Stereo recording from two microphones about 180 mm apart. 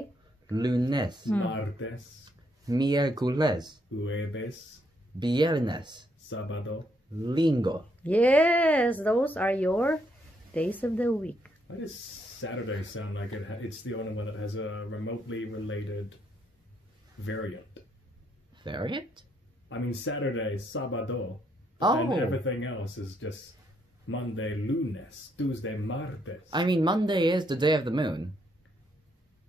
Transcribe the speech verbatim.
lunes, martes, miércoles, jueves, viernes, sábado, domingo. Yes, those are your days of the week. Why does Saturday sound like it ha it's the only one that has a remotely related variant? Variant? I mean Saturday, sábado, oh. and everything else is just Monday, lunes, Tuesday, martes. I mean Monday is the day of the moon.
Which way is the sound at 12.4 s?
90° left.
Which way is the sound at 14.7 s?
90° left.